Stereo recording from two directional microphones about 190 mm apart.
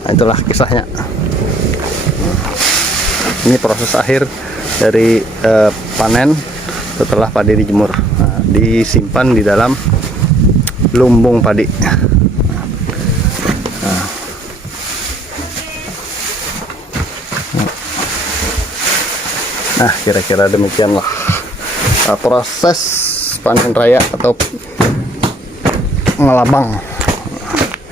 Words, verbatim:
Nah, itulah kisahnya. Ini proses akhir dari eh, panen setelah padi dijemur. Nah, disimpan di dalam lumbung padi. Nah. Nah, kira-kira demikianlah uh, proses panen raya atau ngelabang.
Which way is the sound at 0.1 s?
30° left (ahead or behind).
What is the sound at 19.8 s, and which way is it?
Speech, 20° left (ahead or behind).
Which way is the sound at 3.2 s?
5° left (ahead or behind).